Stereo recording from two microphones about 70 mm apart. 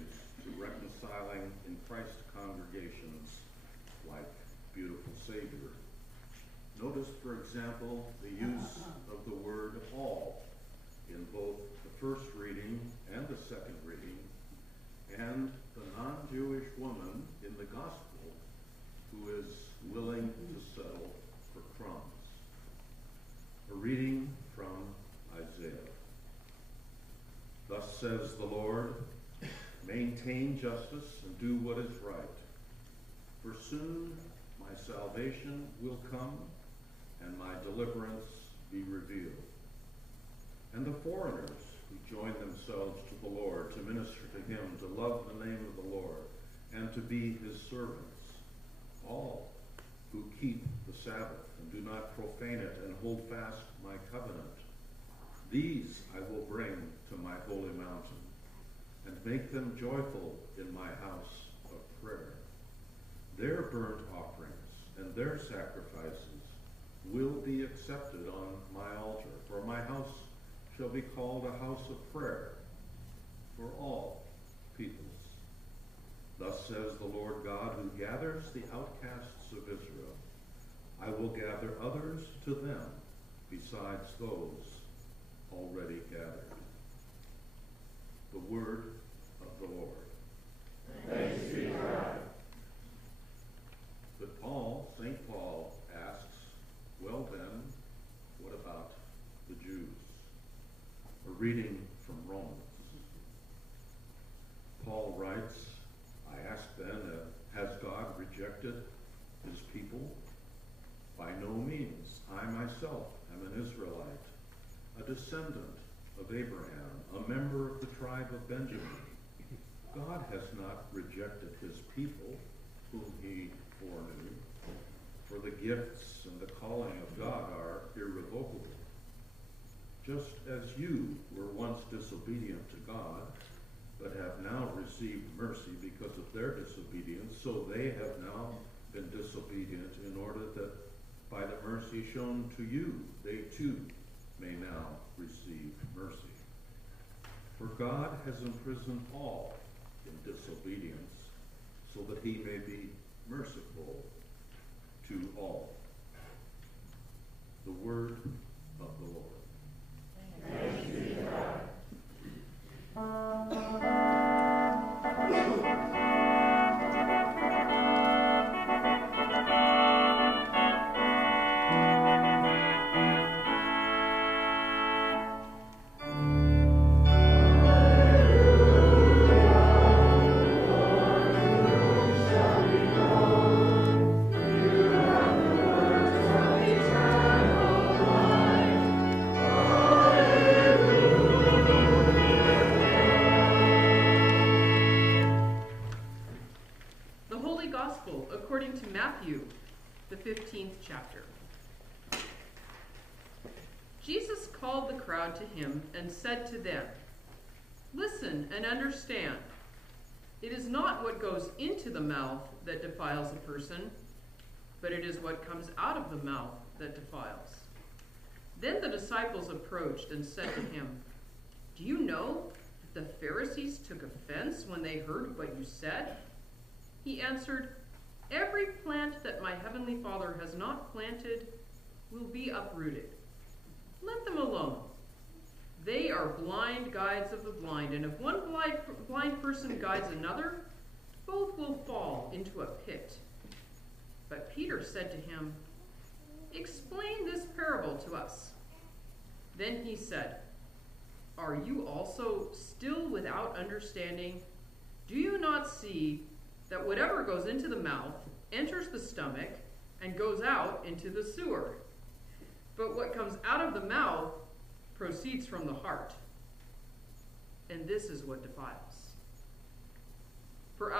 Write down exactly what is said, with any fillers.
to reconciling in Christ congregations like Beautiful Savior. Notice, for example, the use of the word all in both the first reading and the second reading, and the non-Jewish woman in the gospel who is willing to settle for crumbs. A reading from Isaiah. Thus says the Lord, maintain justice and do what is right, for soon my salvation will come and my deliverance be revealed. And the foreigners who join themselves to the Lord, to minister to him, to love the name of the Lord, and to be his servants, all who keep the Sabbath and do not profane it and hold fast my covenant, these I will bring to my holy mountain and make them joyful in my house of prayer. Their burnt offerings and their sacrifices will be accepted on my altar, for my house shall be called a house of prayer for all peoples. Thus says the Lord God, who gathers the outcasts of Israel. I will gather others to them besides those already gathered. The word of the Lord. Thanks be to God. But Paul, Saint Paul, asks, well then, what about the Jews? A reading from Romans. Paul writes, I ask then, uh, has God rejected his people? By no means. I myself am an Israelite, a descendant of Abraham, a member of the tribe of Benjamin. God has not rejected his people, whom he foreknew, for the gifts and the calling of God are irrevocable. Just as you were once disobedient to God, but have now received mercy because of their disobedience, so they have now been disobedient in order that by the mercy shown to you, they too may now receive mercy. For God has imprisoned all in disobedience, so that he may be merciful to all. The word of the Lord. Thanks be to God. fifteenth chapter. Jesus called the crowd to him and said to them, listen and understand. It is not what goes into the mouth that defiles a person, but it is what comes out of the mouth that defiles. Then the disciples approached and said to him, do you know that the Pharisees took offense when they heard what you said? He answered, every plant that my heavenly Father has not planted will be uprooted. Let them alone. They are blind guides of the blind, and if one blind, blind person guides another, both will fall into a pit. But Peter said to him, explain this parable to us. Then he said, are you also still without understanding? Do you not see that whatever goes into the mouth enters the stomach and goes out into the sewer? But what comes out of the mouth proceeds from the heart, and this is what defiles. For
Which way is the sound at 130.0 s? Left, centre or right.
Left.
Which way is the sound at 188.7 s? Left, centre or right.
Left.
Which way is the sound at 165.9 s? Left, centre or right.
Centre.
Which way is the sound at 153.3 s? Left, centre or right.
Centre.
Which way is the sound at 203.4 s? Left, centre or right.
Right.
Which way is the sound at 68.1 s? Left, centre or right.
Left.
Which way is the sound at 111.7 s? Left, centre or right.
Left.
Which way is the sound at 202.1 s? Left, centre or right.
Right.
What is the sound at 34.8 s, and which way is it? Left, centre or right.
A man's voice, centre.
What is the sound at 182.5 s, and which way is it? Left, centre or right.
Music, left.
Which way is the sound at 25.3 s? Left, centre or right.
Left.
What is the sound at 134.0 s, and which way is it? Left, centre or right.
A man's voice, left.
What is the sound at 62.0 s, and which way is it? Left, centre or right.
Speech, left.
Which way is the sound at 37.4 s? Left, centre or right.
Left.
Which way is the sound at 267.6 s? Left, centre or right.
Centre.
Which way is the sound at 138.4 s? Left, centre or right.
Centre.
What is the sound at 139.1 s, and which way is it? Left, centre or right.
Speech, left.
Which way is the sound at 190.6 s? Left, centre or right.
Left.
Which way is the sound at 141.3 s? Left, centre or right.
Left.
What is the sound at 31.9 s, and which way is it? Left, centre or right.
A man's voice, centre.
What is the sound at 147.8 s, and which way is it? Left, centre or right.
A man's voice, left.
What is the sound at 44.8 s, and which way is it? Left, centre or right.
A man's voice, left.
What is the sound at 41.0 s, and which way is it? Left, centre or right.
A man's voice, centre.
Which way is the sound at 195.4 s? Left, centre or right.
Centre.